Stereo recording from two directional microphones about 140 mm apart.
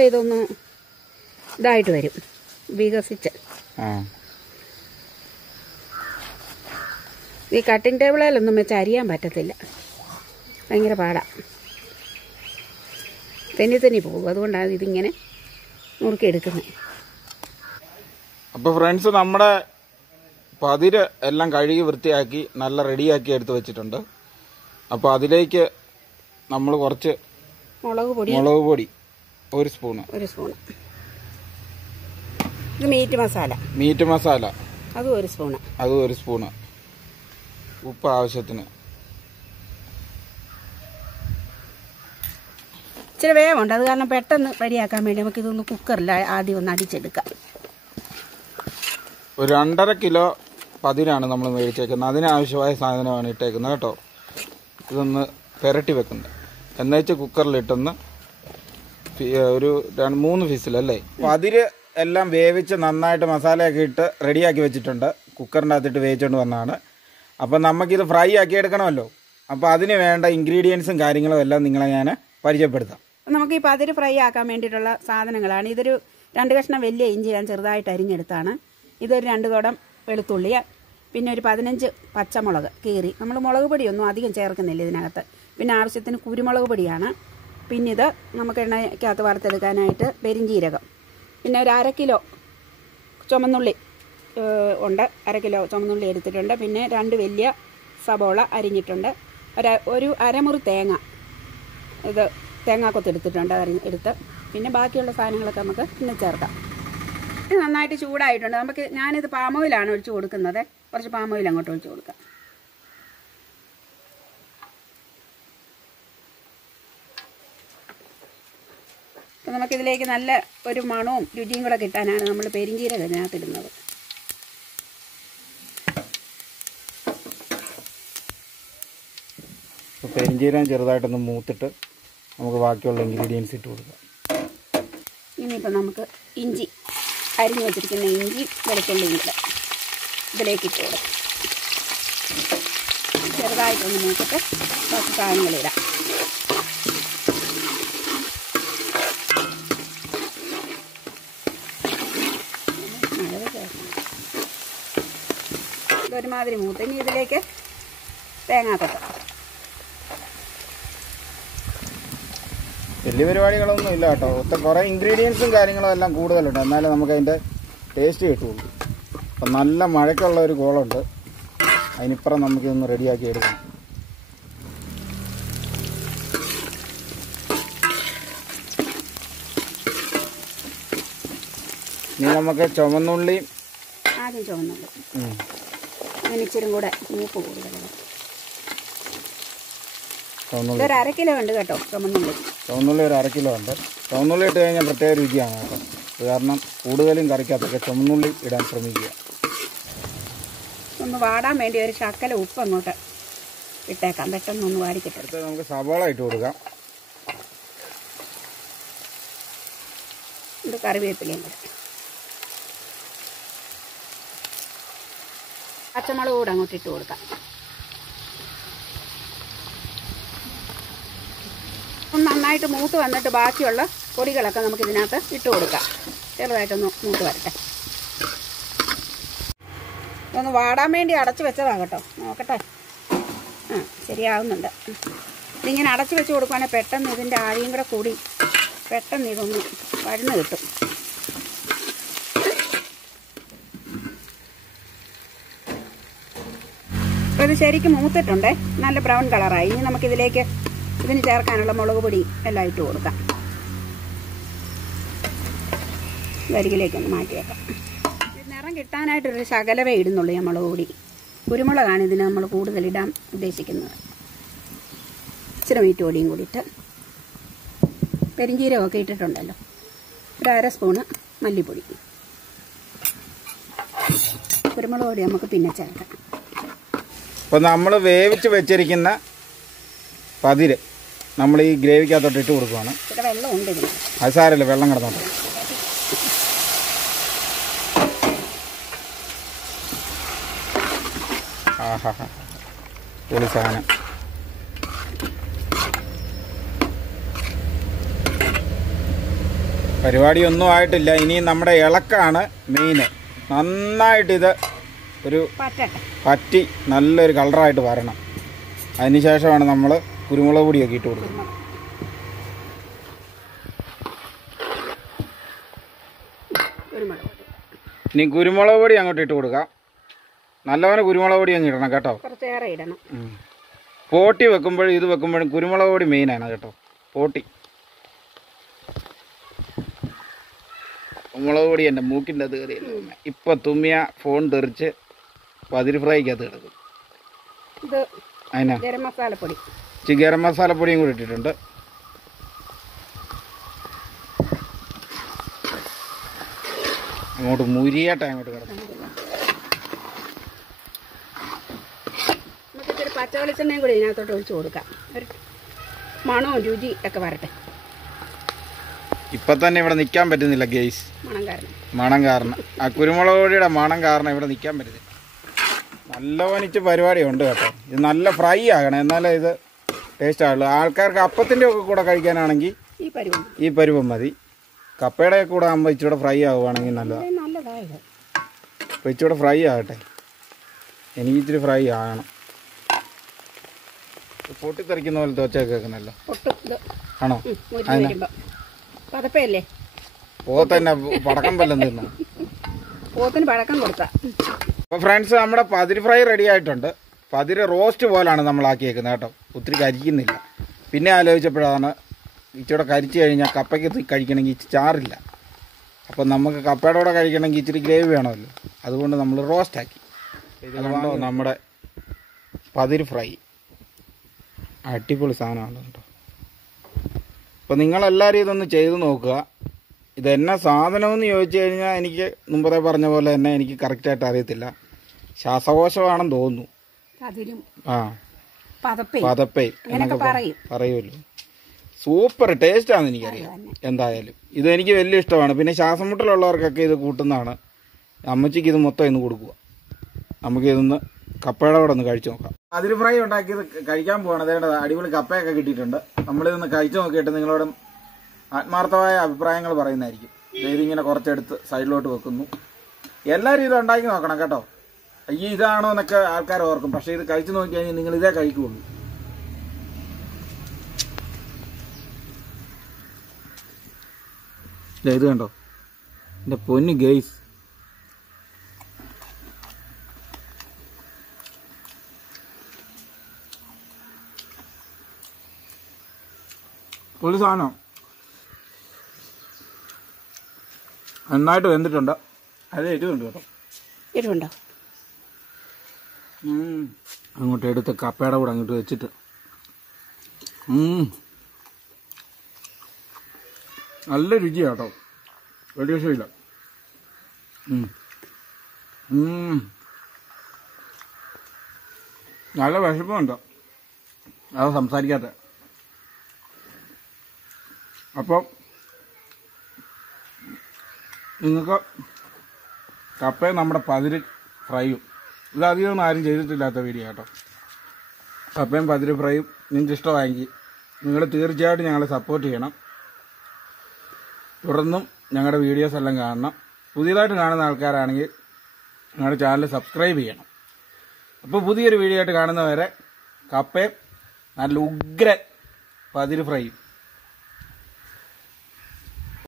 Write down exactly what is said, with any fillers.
ഇതൊന്ന് ഇതായിട്ട് വരും, വികസിച്ച്. ഈ കട്ടിംഗ് ടേബിളിലൊന്നും വെച്ച് അരിയാൻ പറ്റത്തില്ല, ഭയങ്കര പാടാ, തെന്നി തെന്നി പോകും. അതുകൊണ്ടാണ് ഇതിങ്ങനെ നുറുക്കിയെടുക്കുന്നത്. അപ്പോൾ ഫ്രണ്ട്സ്, നമ്മുടെ പതിര് എല്ലാം കഴുകി വൃത്തിയാക്കി നല്ല റെഡിയാക്കി എടുത്ത് വെച്ചിട്ടുണ്ട്. അപ്പോൾ അതിലേക്ക് നമ്മൾ കുറച്ച് മുളക് പൊടി മുളക് പൊടി ഒരു സ്പൂണ് ഒരു spoon meet masala meet masala അതും ഒരു സ്പൂണ് അതും ഒരു സ്പൂണ് ഉപ്പ് ആവശ്യത്തിന്. ഇച്ചിരി വേവുണ്ട്, അത് കാരണം പെട്ടെന്ന് പരിയാക്കാൻ വേണ്ടി നമുക്ക് ഇതൊന്ന് കുക്കറിൽ ആദ്യം ഒന്ന് അടിച്ചെടുക്കാം. ഒരു രണ്ടര കിലോ പതിരാണ് നമ്മൾ മേടിച്ചേക്കുന്നത്, അതിനാവശ്യമായ സാധനമാണ് ഇട്ടേക്കുന്നത് കേട്ടോ. ഇതൊന്ന് പുരട്ടി വെക്കുന്നത്, എന്നുവെച്ച് കുക്കറിലിട്ടൊന്ന് ഒരു രണ്ട് മൂന്ന് ഫിസിലല്ലേ. പതിര് എല്ലാം വേവിച്ച് നന്നായിട്ട് മസാലയൊക്കെ ഇട്ട് റെഡിയാക്കി വെച്ചിട്ടുണ്ട്. കുക്കറിൻ്റെ അകത്തിട്ട് വേവിച്ചുകൊണ്ട് വന്നതാണ്. അപ്പം നമുക്കിത് ഫ്രൈ ആക്കി എടുക്കണമല്ലോ. അപ്പോൾ അതിന് വേണ്ട ഇൻഗ്രീഡിയൻസും കാര്യങ്ങളും എല്ലാം നിങ്ങളെ ഞാൻ പരിചയപ്പെടുത്താം. നമുക്ക് ഈ പതിര് ഫ്രൈ ആക്കാൻ വേണ്ടിയിട്ടുള്ള സാധനങ്ങളാണ്. ഇതൊരു രണ്ട് കഷ്ണം വലിയ ഇഞ്ചി ഞാൻ ചെറുതായിട്ട് അരിഞ്ഞെടുത്താണ്. ഇതൊരു രണ്ട് തോടം വെളുത്തുള്ളി, പിന്നെ ഒരു പതിനഞ്ച് പച്ചമുളക് കീറി. നമ്മൾ മുളക് പൊടിയൊന്നും അധികം ചേർക്കുന്നില്ല ഇതിനകത്ത്. പിന്നെ ആവശ്യത്തിന് കുരുമുളക് പൊടിയാണ്. പിന്നെ ഇത് നമുക്ക് എണ്ണയ്ക്കകത്ത് വറുത്തെടുക്കാനായിട്ട് പെരിഞ്ചീരകം. പിന്നെ ഒരു അര കിലോ ചുമന്നുള്ളി ഉണ്ട്, അര കിലോ ചുമന്നുള്ളി എടുത്തിട്ടുണ്ട്. പിന്നെ രണ്ട് വലിയ സബോള അരിഞ്ഞിട്ടുണ്ട്. ഒരു ഒരു അരമുറി തേങ്ങ, ഇത് തേങ്ങാക്കൊത്ത് എടുത്തിട്ടുണ്ട്, അരിഞ്ഞ് എടുത്ത്. പിന്നെ ബാക്കിയുള്ള സാധനങ്ങളൊക്കെ നമുക്ക് പിന്നെ ചേർക്കാം. ഇത് നന്നായിട്ട് ചൂടായിട്ടുണ്ട്. നമുക്ക് ഞാനിത് പാമോയിലാണ് ഒഴിച്ച് കൊടുക്കുന്നത്. കുറച്ച് പാമോയിൽ അങ്ങോട്ട് ഒഴിച്ച് കൊടുക്കാം. അപ്പം നമുക്കിതിലേക്ക് നല്ല ഒരു മണവും രുചിയും കൂടെ കിട്ടാനാണ് നമ്മൾ പെരിഞ്ചീരകം ഇതിനകത്തിടുന്നത്. പെരിഞ്ചീരകം ചെറുതായിട്ടൊന്ന് മൂത്തിട്ട് നമുക്ക് ബാക്കിയുള്ള ഇൻഗ്രീഡിയൻസ് ഇട്ട് കൊടുക്കാം. ഇനിയിപ്പോൾ നമുക്ക് ഇഞ്ചി അരിഞ്ഞു വെച്ചിരിക്കുന്ന ഇഞ്ചി വെളുത്തുള്ളിയും കൂടെ ഇതിലേക്ക് ഇട്ട് കൊടുക്കാം. ചെറുതായിട്ടൊന്ന് മൂത്തിട്ട് കുറച്ച് സാധനങ്ങളിടാം. ഒരുമാതിരി മൂത്ത്. ഇനി ഇതിലേക്ക് തേങ്ങാക്കൊത്ത്. വലിയ പരിപാടികളൊന്നും ഇല്ല കേട്ടോ. ഒത്ത കുറേ ഇൻഗ്രീഡിയൻസും കാര്യങ്ങളും എല്ലാം കൂടുതലുണ്ട്, എന്നാലും നമുക്ക് അതിൻ്റെ ടേസ്റ്റ് കിട്ടുള്ളൂ. അപ്പം നല്ല മഴയ്ക്കുള്ള ഒരു കോളുണ്ട്, അതിനിപ്പുറം നമുക്കിതൊന്ന് റെഡിയാക്കി എടുക്കണം. ഇനി നമുക്ക് ചുവന്നുള്ളി ആദ്യം ചുവന്നുള്ളി ഇച്ചിരി കൂടെ മൂപ്പ് കൂടുതലാണ്. ഒരു അര കിലോ ഉണ്ട് കേട്ടോ ചുവന്നുള്ളി. ചുവന്നുള്ളി ഒരു അര കിലോ ഉണ്ട്. ചുവന്നുള്ളി ഇട്ട് കഴിഞ്ഞാൽ പ്രത്യേക രുചിയാണ് കേട്ടോ. അത് കാരണം കൂടുതലും കറിക്കകത്തൊക്കെ ചുവന്നുള്ളി ഇടാൻ ശ്രമിക്കുക. ഒന്ന് വാടാൻ വേണ്ടി ഒരു ശക്കല ഉപ്പ് അങ്ങോട്ട് ഇട്ടേക്കാം, പെട്ടെന്ന് ഒന്ന് വാടിക്കിട്ടും. നമുക്ക് സവാള ഇട്ട് കൊടുക്കാം. ഇത് കറിവേപ്പിലയും കൂടെ, പച്ചമുളക് കൂടെ അങ്ങോട്ട് ഇട്ട് കൊടുക്കാം. ഒന്ന് നന്നായിട്ട് മൂത്ത് വന്നിട്ട് ബാക്കിയുള്ള പൊടികളൊക്കെ നമുക്ക് ഇതിനകത്ത് ഇട്ട് കൊടുക്കാം. ചെറുതായിട്ടൊന്ന് മൂത്ത് വരട്ടെ. ഇതൊന്ന് വാടാൻ വേണ്ടി അടച്ചു വെച്ചതാണ് കേട്ടോ. നോക്കട്ടെ, ആ ശരിയാവുന്നുണ്ട്. ഇതിങ്ങനെ അടച്ചു വെച്ച് കൊടുക്കുകയാണെങ്കിൽ പെട്ടെന്ന് ഇതിൻ്റെ ആഴിയും കൂടെ കൂടി പെട്ടെന്ന് ഇതൊന്ന് വഴന്ന് കിട്ടും. ഇത് ശരിക്കും മൂത്തിട്ടുണ്ടേ, നല്ല ബ്രൗൺ കളറായി. ഇനി നമുക്കിതിലേക്ക് ഇതിന് ചേർക്കാനുള്ള മുളക് പൊടി എല്ലാം ഇട്ട് കൊടുക്കാം. വരികിലേക്കൊന്ന് മാറ്റി വെക്കാം. നിറം കിട്ടാനായിട്ടൊരു ശകലവേ ഇടുന്നുള്ളൂ ഞാൻ മുളക് പൊടി. കുരുമുളകാണ് ഇതിന് നമ്മൾ കൂടുതൽ ഇടാൻ ഉദ്ദേശിക്കുന്നത്. ഇച്ചിരി മീറ്റ് പൊടിയും കൂടിയിട്ട് പെരിഞ്ചീരകമൊക്കെ ഇട്ടിട്ടുണ്ടല്ലോ. ഒരു അര സ്പൂണ് മല്ലിപ്പൊടി. കുരുമുളക് പൊടി നമുക്ക് പിന്നെ ചേർക്കാം. അപ്പോൾ നമ്മൾ വേവിച്ച് വെച്ചിരിക്കുന്ന പതിര് നമ്മൾ ഈ ഗ്രേവിക്കകത്തോട്ട് ഇട്ട് കൊടുക്കുകയാണ്. വെള്ളം ഉണ്ട് ഇതിന്, അത് സാരമില്ല, വെള്ളം കിടന്നോട്ടെ. ആഹാ പൊളി സാധനം. പരിപാടിയൊന്നും ആയിട്ടില്ല, ഇനി നമ്മുടെ ഇളക്കാണ് മെയിന്. നന്നായിട്ടിത് ഒരു പറ്റി നല്ലൊരു കളറായിട്ട് വരണം. അതിനുശേഷമാണ് നമ്മൾ കുരുമുളക് പൊടിയൊക്കെ ഇട്ട് കൊടുക്കുന്നത്. ഇനി കുരുമുളക് പൊടി അങ്ങോട്ട് ഇട്ട് കൊടുക്കാം. നല്ലവനെ കുരുമുളക് പൊടി അങ്ങ് ഇടണം കേട്ടോ. പോട്ടി വെക്കുമ്പോഴും ഇത് വെക്കുമ്പോഴും കുരുമുളക് പൊടി മെയിനാണ് കേട്ടോ. പോട്ടി മുളക് പൊടി എൻ്റെ മൂക്കിൻ്റെ അത് കയറി. ഇപ്പം തുമ്മിയ ഫോൺ തെറിച്ച് പതിര് ഫ്രൈക്കകത്ത് കിടക്കും. അതിനാ ഗരം മസാലപ്പൊടി, ഇച്ചിരി ഗരം മസാലപ്പൊടിയും കൂടി ഇട്ടിട്ടുണ്ട്. അങ്ങോട്ട് മുരിയാട്ടെ അങ്ങോട്ട് കിടക്കും. നമുക്കിച്ചിരി പച്ചവെളിച്ചെണ്ണയും കൂടി ഇതിനകത്തോട്ട് ഒഴിച്ച് കൊടുക്കാം. ഒരു മണവും രുചി ഒക്കെ വരട്ടെ. ഇപ്പം തന്നെ ഇവിടെ നിൽക്കാൻ പറ്റുന്നില്ല ഗെയ്സ്, മണം കാരണം. മണം കാരണം ആ കുരുമുളക് പൊടിയുടെ മണം കാരണം ഇവിടെ നിൽക്കാൻ പറ്റുന്നില്ല. നല്ല വനിച്ച് പരിപാടിയുണ്ട് കേട്ടോ. ഇത് നല്ല ഫ്രൈ ആകണം, എന്നാലേ ഇത് ടേസ്റ്റ് ആവുള്ളൂ. ആൾക്കാർക്ക് അപ്പത്തിൻ്റെ ഒക്കെ കൂടെ കഴിക്കാനാണെങ്കിൽ ഈ പരുവം ഈ പരുവം മതി. കപ്പയുടെ കൂടെ ആകുമ്പോൾ ഇച്ചിരി ഫ്രൈ ആവുകയാണെങ്കിൽ നല്ലതാണ്. അപ്പോൾ ഇച്ചിരി ഫ്രൈ ആകട്ടെ, എനിക്ക് ഇച്ചിരി ഫ്രൈ ആകണം. പൊട്ടിത്തെറിക്കുന്ന പോലെ തോച്ചൊക്കെ കേൾക്കുന്നല്ലോ. ആണോ? പതപ്പല്ലേ പോത്തന്നെ പടക്കം വല്ലം തിന്നു പോത്തിന് പടക്കം കൊടുക്കാം. അപ്പോൾ ഫ്രണ്ട്സ്, നമ്മുടെ പതിര് ഫ്രൈ റെഡി ആയിട്ടുണ്ട്. പതിര് റോസ്റ്റ് പോലാണ് നമ്മളാക്കിയേക്കുന്നത് കേട്ടോ. ഒത്തിരി കരിക്കുന്നില്ല. പിന്നെ ആലോചിച്ചപ്പോഴാണ് ഇച്ചിരി കരിച്ച് കഴിഞ്ഞാൽ കപ്പയ്ക്ക് കഴിക്കണമെങ്കിൽ ഇച്ചിരി ചാറില്ല. അപ്പോൾ നമുക്ക് കപ്പയുടെ കൂടെ കഴിക്കണമെങ്കിൽ ഇച്ചിരി ഗ്രേവി വേണമല്ലോ. അതുകൊണ്ട് നമ്മൾ റോസ്റ്റാക്കി. ഇത് കണ്ടോ നമ്മുടെ പതിര് ഫ്രൈ. അടിപൊളി സാധനമാണ് കേട്ടോ. അപ്പോൾ നിങ്ങളെല്ലാവരും ഇതൊന്ന് ചെയ്ത് നോക്കുക. ഇതെന്നാ സാധനമെന്ന് ചോദിച്ചു കഴിഞ്ഞാൽ എനിക്ക് മുമ്പേ പറഞ്ഞ പോലെ തന്നെ എനിക്ക് കറക്റ്റായിട്ട് അറിയത്തില്ല. ശ്വാസകോശമാണെന്ന് തോന്നുന്നു. ആ പതപ്പേ എന്നൊക്കെ പറയുമല്ലോ. സൂപ്പർ ടേസ്റ്റാണ് എനിക്കറിയാം. എന്തായാലും ഇതെനിക്ക് വലിയ ഇഷ്ടമാണ്. പിന്നെ ശ്വാസം മുട്ടലുള്ളവർക്കൊക്കെ ഇത് കൂട്ടുന്നതാണ്. അമ്മച്ചിക്ക് ഇത് മൊത്തം ഇന്ന് കൊടുക്കുക. നമുക്കിതൊന്ന് കപ്പയുടെ കൂടെ ഒന്ന് കഴിച്ചു നോക്കാം. പതിര് ഫ്രൈ ഉണ്ടാക്കിയത് കഴിക്കാൻ പോവാണ്. അതേണ്ട അടിപൊളി കപ്പയൊക്കെ കിട്ടിയിട്ടുണ്ട്. നമ്മളിതൊന്ന് കഴിച്ചു നോക്കിയിട്ട് നിങ്ങളോട് ആത്മാർത്ഥമായ അഭിപ്രായങ്ങൾ പറയുന്നതായിരിക്കും. ഇതിങ്ങനെ കുറച്ചെടുത്ത് സൈഡിലോട്ട് വെക്കുന്നു. എല്ലാവരും ഇത് ഉണ്ടാക്കി നോക്കണം കേട്ടോ. ഈ ഇതാണോ എന്നൊക്കെ ആൾക്കാർ ഓർക്കും. പക്ഷേ ഇത് കഴിച്ചു നോക്കി കഴിഞ്ഞാൽ നിങ്ങൾ ഇതേ കഴിക്കുള്ളൂ. ഇത് കണ്ടോ എൻ്റെ പൊന്ന് ഗെയ്സ്. ഒരു സാധനം നന്നായിട്ട് വെന്തിട്ടുണ്ട്. അത് എരിവുണ്ട് കേട്ടോ. എരിവുണ്ടോ? അങ്ങോട്ട് എടുത്ത് കപ്പയുടെ കൂടെ അങ്ങോട്ട് വെച്ചിട്ട് നല്ല രുചിയാണ് കേട്ടോ. വലിയ വിഷയമില്ല. നല്ല വിശപ്പുണ്ടോ അത് സംസാരിക്കാത്ത. അപ്പം നിങ്ങൾക്ക് കപ്പയും നമ്മുടെ പതിര് ഫ്രൈയും ഇത് അധികമൊന്നും ആരും ചെയ്തിട്ടില്ലാത്ത വീഡിയോ കേട്ടോ. കപ്പയും പതിര് ഫ്രൈയും നിങ്ങൾക്ക് ഇഷ്ടമായെങ്കിൽ നിങ്ങൾ തീർച്ചയായിട്ടും ഞങ്ങളെ സപ്പോർട്ട് ചെയ്യണം. തുടർന്നും ഞങ്ങളുടെ വീഡിയോസ് എല്ലാം കാണണം. പുതിയതായിട്ട് കാണുന്ന ആൾക്കാരാണെങ്കിൽ ഞങ്ങളുടെ ചാനൽ സബ്സ്ക്രൈബ് ചെയ്യണം. അപ്പോൾ പുതിയൊരു വീഡിയോ ആയിട്ട് കാണുന്നവരെ കപ്പയും നല്ല ഉഗ്ര പതിര് ഫ്രൈയും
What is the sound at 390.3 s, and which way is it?
Speech, 10° left (ahead or behind).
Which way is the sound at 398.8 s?
15° left (ahead or behind).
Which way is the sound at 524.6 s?
10° right (ahead or behind).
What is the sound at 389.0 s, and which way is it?
Speech, 60° right (ahead or behind).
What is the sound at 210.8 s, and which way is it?
Speech, 5° left (ahead or behind).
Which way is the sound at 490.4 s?
Centre (ahead or behind).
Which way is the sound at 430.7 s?
10° left (ahead or behind).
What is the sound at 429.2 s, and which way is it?
Speech, 15° left (ahead or behind).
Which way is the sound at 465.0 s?
5° right (ahead or behind).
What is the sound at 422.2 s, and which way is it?
Speech, 15° left (ahead or behind).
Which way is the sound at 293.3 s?
Centre (ahead or behind).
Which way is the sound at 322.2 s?
10° right (ahead or behind).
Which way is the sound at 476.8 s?
10° left (ahead or behind).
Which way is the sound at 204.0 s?
10° right (ahead or behind).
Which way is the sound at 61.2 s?
5° right (ahead or behind).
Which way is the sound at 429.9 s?
20° right (ahead or behind).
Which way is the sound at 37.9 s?
5° left (ahead or behind).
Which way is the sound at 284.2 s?
5° right (ahead or behind).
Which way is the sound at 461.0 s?
Centre (ahead or behind).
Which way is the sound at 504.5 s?
10° right (ahead or behind).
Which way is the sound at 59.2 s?
10° left (ahead or behind).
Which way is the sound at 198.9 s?
Centre (ahead or behind).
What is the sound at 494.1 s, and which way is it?
Speech, 15° right (ahead or behind).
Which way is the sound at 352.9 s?
5° right (ahead or behind).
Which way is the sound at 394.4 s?
10° left (ahead or behind).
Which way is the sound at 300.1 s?
Centre (ahead or behind).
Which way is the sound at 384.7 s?
10° left (ahead or behind).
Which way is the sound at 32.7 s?
15° left (ahead or behind).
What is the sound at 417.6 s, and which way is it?
A man's voice, 10° left (ahead or behind).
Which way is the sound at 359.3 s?
Centre (ahead or behind).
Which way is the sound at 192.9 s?
15° right (ahead or behind).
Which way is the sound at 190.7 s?
15° left (ahead or behind).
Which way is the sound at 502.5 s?
5° right (ahead or behind).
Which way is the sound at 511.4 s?
5° right (ahead or behind).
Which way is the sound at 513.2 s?
10° right (ahead or behind).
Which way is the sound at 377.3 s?
15° right (ahead or behind).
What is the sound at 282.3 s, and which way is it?
Speech, 10° left (ahead or behind).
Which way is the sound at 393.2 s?
35° right (ahead or behind).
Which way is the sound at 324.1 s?
5° left (ahead or behind).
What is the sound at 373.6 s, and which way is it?
Speech, centre (ahead or behind).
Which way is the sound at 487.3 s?
5° right (ahead or behind).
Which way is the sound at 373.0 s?
10° right (ahead or behind).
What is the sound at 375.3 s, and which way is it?
Speech, 5° right (ahead or behind).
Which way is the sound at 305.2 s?
Centre (ahead or behind).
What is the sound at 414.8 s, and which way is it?
A man's voice, 10° left (ahead or behind).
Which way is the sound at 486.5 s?
5° left (ahead or behind).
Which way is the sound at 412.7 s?
10° left (ahead or behind).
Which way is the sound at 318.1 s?
Centre (ahead or behind).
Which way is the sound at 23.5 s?
5° left (ahead or behind).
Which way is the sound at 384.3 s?
Centre (ahead or behind).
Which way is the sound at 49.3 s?
10° left (ahead or behind).